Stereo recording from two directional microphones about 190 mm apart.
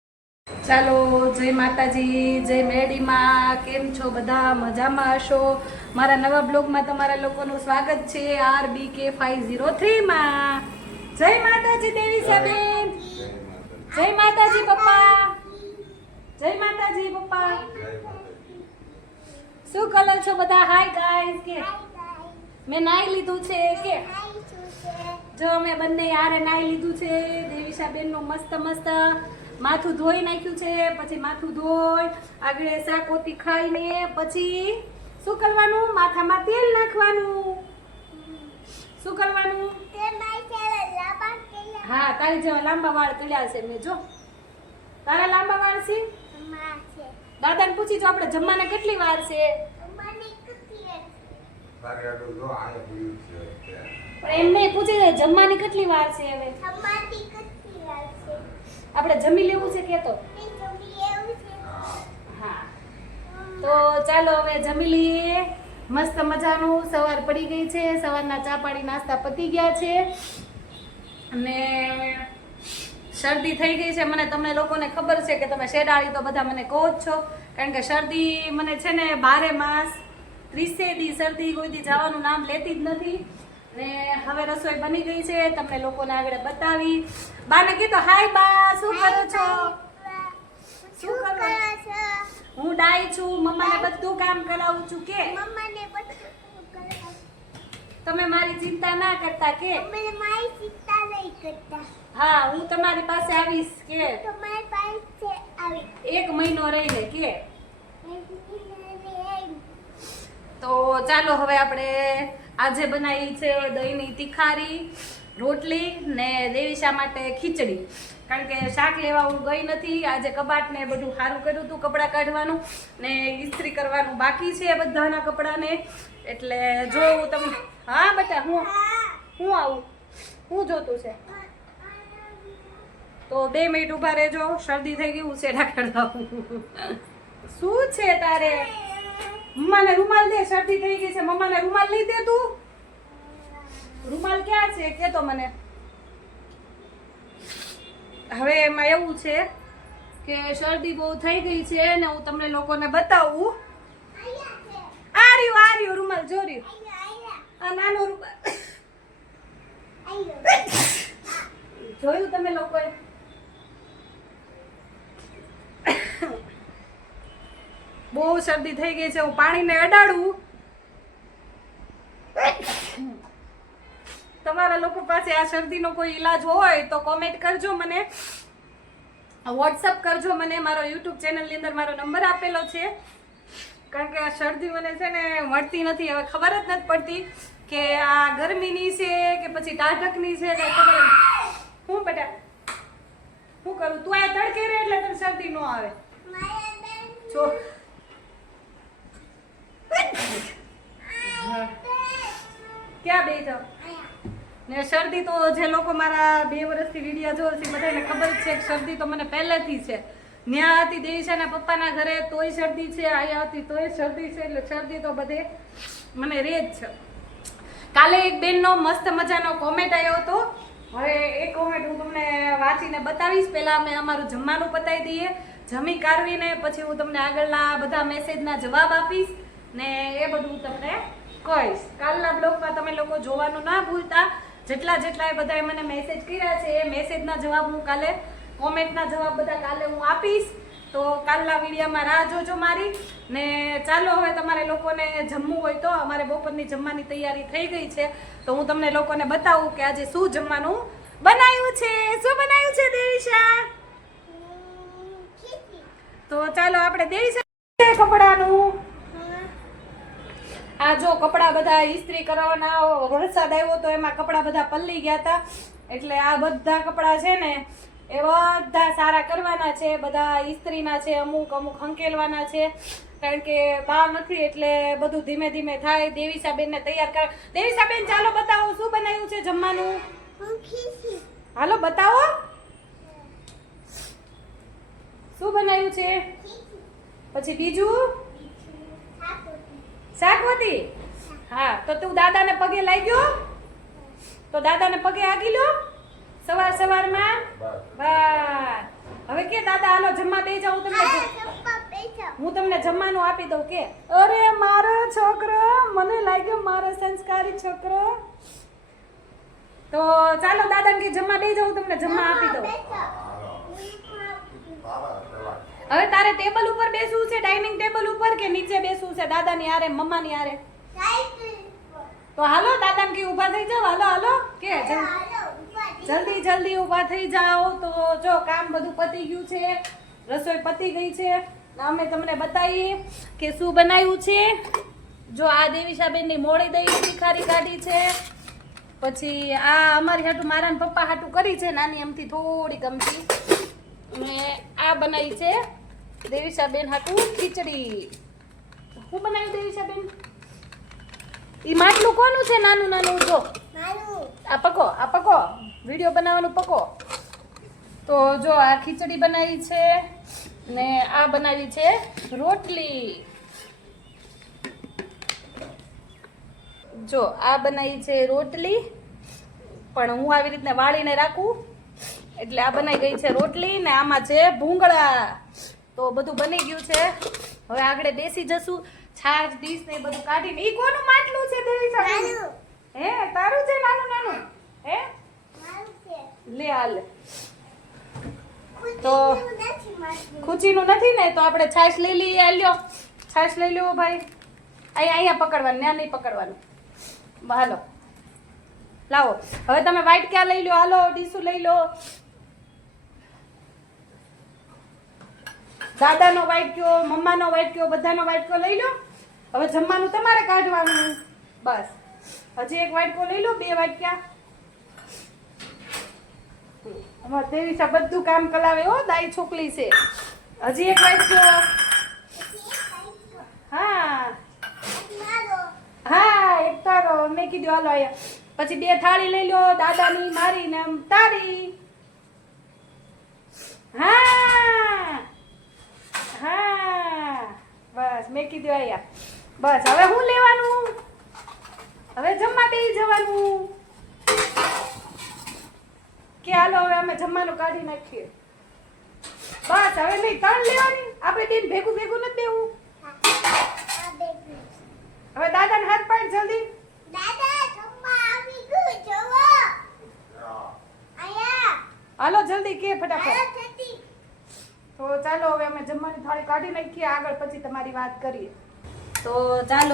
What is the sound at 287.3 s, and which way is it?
A woman's voice, 15° right (ahead or behind).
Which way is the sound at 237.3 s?
5° right (ahead or behind).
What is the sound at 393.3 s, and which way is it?
A woman's voice, 10° left (ahead or behind).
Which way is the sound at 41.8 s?
25° right (ahead or behind).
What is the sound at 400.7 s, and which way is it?
A woman's voice, 10° left (ahead or behind).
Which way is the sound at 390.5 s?
10° left (ahead or behind).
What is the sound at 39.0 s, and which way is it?
A woman's voice, 20° right (ahead or behind).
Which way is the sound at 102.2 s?
25° right (ahead or behind).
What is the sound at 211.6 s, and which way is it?
A man's voice, 5° right (ahead or behind).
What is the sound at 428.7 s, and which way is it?
A woman's voice, 10° left (ahead or behind).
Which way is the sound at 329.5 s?
20° left (ahead or behind).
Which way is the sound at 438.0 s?
5° left (ahead or behind).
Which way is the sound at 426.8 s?
10° left (ahead or behind).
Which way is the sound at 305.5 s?
10° right (ahead or behind).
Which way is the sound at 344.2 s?
25° left (ahead or behind).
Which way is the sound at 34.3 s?
25° right (ahead or behind).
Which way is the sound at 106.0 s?
20° right (ahead or behind).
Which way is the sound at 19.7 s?
25° right (ahead or behind).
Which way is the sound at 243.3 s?
5° right (ahead or behind).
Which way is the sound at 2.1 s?
Centre (ahead or behind).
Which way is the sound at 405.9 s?
10° left (ahead or behind).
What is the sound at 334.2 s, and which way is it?
Speech, 30° left (ahead or behind).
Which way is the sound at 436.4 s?
15° left (ahead or behind).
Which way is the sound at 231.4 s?
Centre (ahead or behind).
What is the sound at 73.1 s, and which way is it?
A woman's voice, centre (ahead or behind).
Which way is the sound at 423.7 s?
15° left (ahead or behind).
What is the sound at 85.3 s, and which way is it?
A woman's voice, 10° right (ahead or behind).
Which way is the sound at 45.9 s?
25° right (ahead or behind).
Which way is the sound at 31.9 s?
20° right (ahead or behind).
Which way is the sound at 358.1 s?
20° left (ahead or behind).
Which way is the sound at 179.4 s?
10° right (ahead or behind).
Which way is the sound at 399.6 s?
10° left (ahead or behind).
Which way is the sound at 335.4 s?
20° left (ahead or behind).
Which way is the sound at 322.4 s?
10° left (ahead or behind).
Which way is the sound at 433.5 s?
10° left (ahead or behind).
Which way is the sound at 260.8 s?
10° right (ahead or behind).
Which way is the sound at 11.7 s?
30° right (ahead or behind).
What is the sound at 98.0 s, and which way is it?
A woman's voice, 20° right (ahead or behind).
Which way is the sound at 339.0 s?
20° left (ahead or behind).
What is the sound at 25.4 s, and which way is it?
A woman's voice, 20° right (ahead or behind).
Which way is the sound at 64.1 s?
15° right (ahead or behind).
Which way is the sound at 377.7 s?
10° left (ahead or behind).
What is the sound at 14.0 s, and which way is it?
A woman's voice, 30° right (ahead or behind).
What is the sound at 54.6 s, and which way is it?
A woman's voice, 35° right (ahead or behind).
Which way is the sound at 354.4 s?
15° left (ahead or behind).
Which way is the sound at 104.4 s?
Centre (ahead or behind).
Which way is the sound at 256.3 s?
Centre (ahead or behind).